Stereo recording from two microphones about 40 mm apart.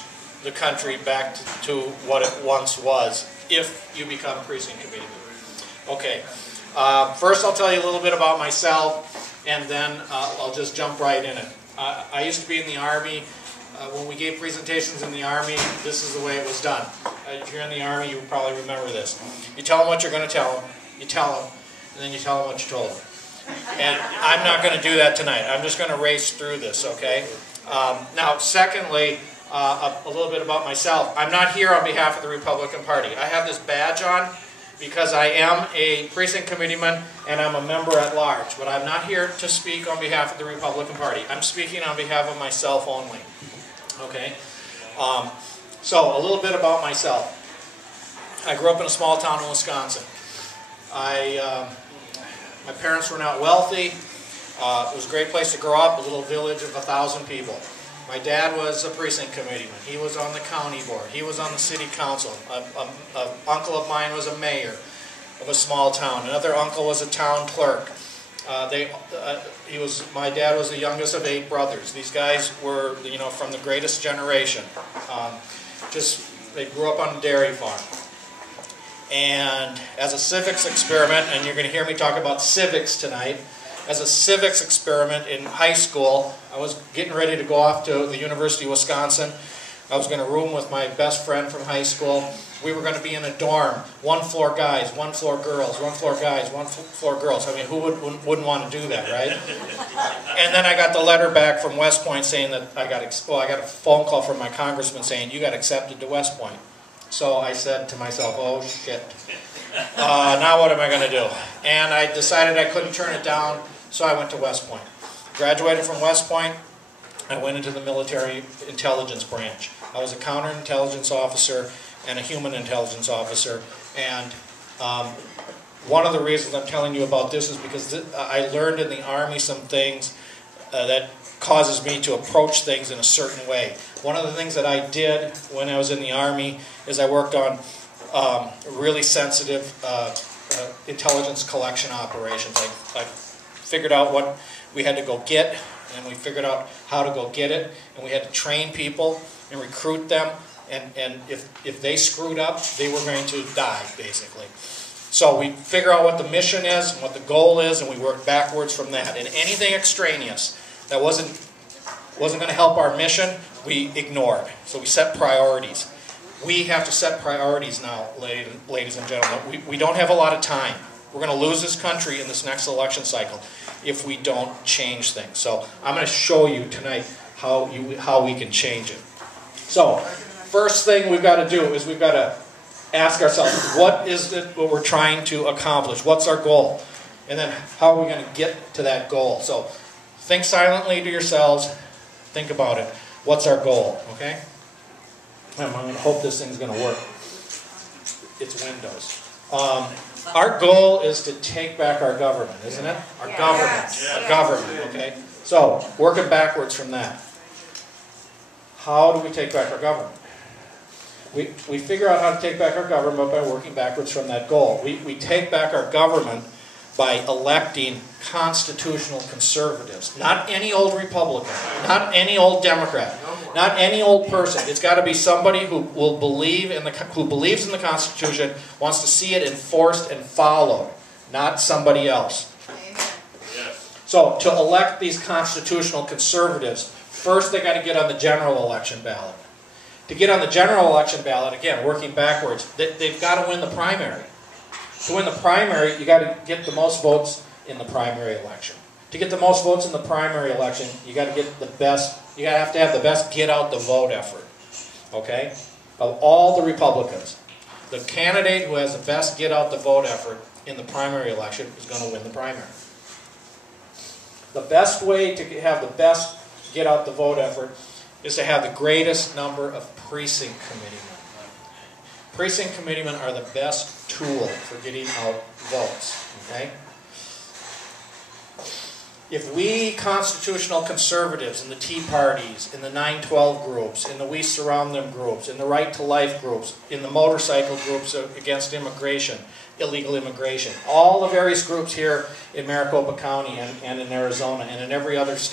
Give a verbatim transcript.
the country back to what it once was if you become precinct committee member. Okay, uh, first I'll tell you a little bit about myself, and then uh, I'll just jump right in it. Uh, I used to be in the Army. Uh, when we gave presentations in the Army, this is the way it was done. Uh, if you're in the Army, you probably remember this. You tell them what you're going to tell them, you tell them, and then you tell them what you told them. And I'm not going to do that tonight. I'm just going to race through this, okay? Um, now, secondly, uh, a, a little bit about myself. I'm not here on behalf of the Republican Party. I have this badge on because I am a precinct committeeman and I'm a member at large. But I'm not here to speak on behalf of the Republican Party. I'm speaking on behalf of myself only. Okay, um, so a little bit about myself. I grew up in a small town in Wisconsin. I, um, my parents were not wealthy. Uh, it was a great place to grow up, a little village of a thousand people. My dad was a precinct committeeman. He was on the county board. He was on the city council. An uncle of mine was a mayor of a small town. Another uncle was a town clerk. Uh, they, uh, he was, my dad was the youngest of eight brothers. These guys were, you know, from the greatest generation. Um, just, they grew up on a dairy farm. And as a civics experiment, and you're going to hear me talk about civics tonight, as a civics experiment in high school, I was getting ready to go off to the University of Wisconsin. I was going to room with my best friend from high school. We were going to be in a dorm, one floor guys, one floor girls, one floor guys, one floor girls. I mean, who would, wouldn't want to do that, right? And then I got the letter back from West Point saying that I got, well, I got a phone call from my congressman saying, you got accepted to West Point. So I said to myself, oh shit, uh, now what am I going to do? And I decided I couldn't turn it down, so I went to West Point. Graduated from West Point, I went into the military intelligence branch. I was a counterintelligence officer and a human intelligence officer, and um, one of the reasons I'm telling you about this is because th I learned in the Army some things uh, that causes me to approach things in a certain way. One of the things that I did when I was in the Army is I worked on um, really sensitive uh, uh, intelligence collection operations. I, I figured out what we had to go get, and we figured out how to go get it, and we had to train people and recruit them. And, and if, if they screwed up, they were going to die, basically. So we figure out what the mission is and what the goal is, and we work backwards from that. And anything extraneous that wasn't, wasn't going to help our mission, we ignored. So we set priorities. We have to set priorities now, ladies and gentlemen. We, we don't have a lot of time. We're going to lose this country in this next election cycle if we don't change things. So I'm going to show you tonight how, you, how we can change it. So, first thing we've got to do is we've got to ask ourselves, what is it what we're trying to accomplish? What's our goal? And then how are we going to get to that goal? So think silently to yourselves. Think about it. What's our goal? Okay? I'm going to hope this thing's going to work. It's Windows. Um, our goal is to take back our government, isn't it? Our yes. government. Yes. Our government. Okay? So working backwards from that. How do we take back our government? We, we figure out how to take back our government by working backwards from that goal. We, we take back our government by electing constitutional conservatives. Not any old Republican, not any old Democrat, not any old person. It's got to be somebody who will believe in the who believes in the Constitution, wants to see it enforced and followed, not somebody else. So to elect these constitutional conservatives, first they got to get on the general election ballot. To get on the general election ballot, again, working backwards, they, they've got to win the primary. To win the primary, you got to get the most votes in the primary election. To get the most votes in the primary election, you got to get the best, you got to have to have the best get out the vote effort. Okay? Of all the Republicans, the candidate who has the best get out the vote effort in the primary election is going to win the primary. The best way to have the best get out the vote effort is to have the greatest number of precinct committeemen. Precinct committeemen are the best tool for getting out votes. Okay? If we constitutional conservatives in the Tea Parties, in the nine twelve groups, in the We Surround Them groups, in the Right to Life groups, in the motorcycle groups against immigration, illegal immigration, all the various groups here in Maricopa County and, and in Arizona and in every other state,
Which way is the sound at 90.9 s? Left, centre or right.
Centre.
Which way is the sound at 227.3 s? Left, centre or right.
Centre.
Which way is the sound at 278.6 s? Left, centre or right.
Centre.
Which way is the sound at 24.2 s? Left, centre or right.
Centre.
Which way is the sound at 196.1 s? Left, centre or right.
Centre.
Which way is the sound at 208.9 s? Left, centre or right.
Centre.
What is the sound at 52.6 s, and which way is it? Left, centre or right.
A man's voice, centre.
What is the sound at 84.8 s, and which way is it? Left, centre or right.
A man's voice, centre.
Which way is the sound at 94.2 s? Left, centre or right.
Left.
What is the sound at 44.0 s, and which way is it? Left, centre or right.
A man's voice, centre.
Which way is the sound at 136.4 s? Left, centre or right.
Centre.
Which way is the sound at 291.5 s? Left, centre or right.
Left.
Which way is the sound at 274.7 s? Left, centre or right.
Centre.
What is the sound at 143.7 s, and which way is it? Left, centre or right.
A man's voice, centre.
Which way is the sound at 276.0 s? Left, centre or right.
Centre.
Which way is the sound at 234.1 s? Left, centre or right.
Left.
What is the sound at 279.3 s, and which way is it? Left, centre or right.
Speech, centre.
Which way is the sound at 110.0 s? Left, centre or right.
Centre.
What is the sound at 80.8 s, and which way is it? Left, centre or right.
A man's voice, centre.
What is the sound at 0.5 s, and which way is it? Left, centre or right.
A man's voice, centre.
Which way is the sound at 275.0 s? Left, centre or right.
Centre.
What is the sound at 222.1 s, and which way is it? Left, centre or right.
A man's voice, centre.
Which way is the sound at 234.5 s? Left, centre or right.
Centre.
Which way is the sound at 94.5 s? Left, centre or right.
Centre.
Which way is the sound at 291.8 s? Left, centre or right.
Centre.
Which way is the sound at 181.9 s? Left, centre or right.
Centre.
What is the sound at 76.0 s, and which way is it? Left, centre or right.
A man's voice, left.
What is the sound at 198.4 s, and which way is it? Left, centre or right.
Speech, centre.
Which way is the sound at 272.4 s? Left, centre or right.
Centre.